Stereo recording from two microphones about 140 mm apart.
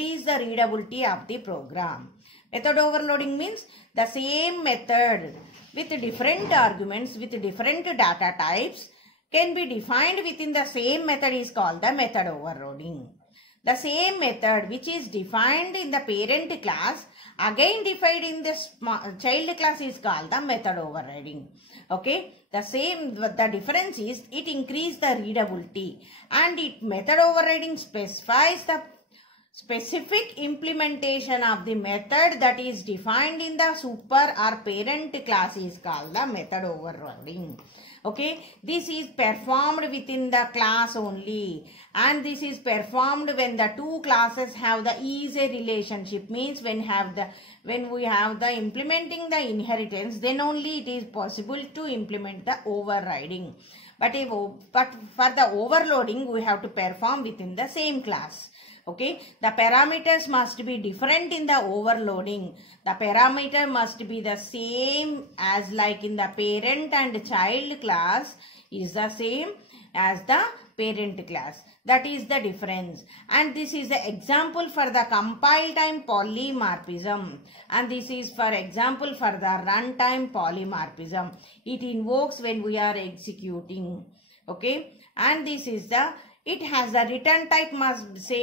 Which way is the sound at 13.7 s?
40° left (ahead or behind).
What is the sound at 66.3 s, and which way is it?
A woman's voice, 40° left (ahead or behind).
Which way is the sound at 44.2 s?
40° left (ahead or behind).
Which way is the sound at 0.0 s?
40° left (ahead or behind).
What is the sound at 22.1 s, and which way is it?
A woman's voice, 40° left (ahead or behind).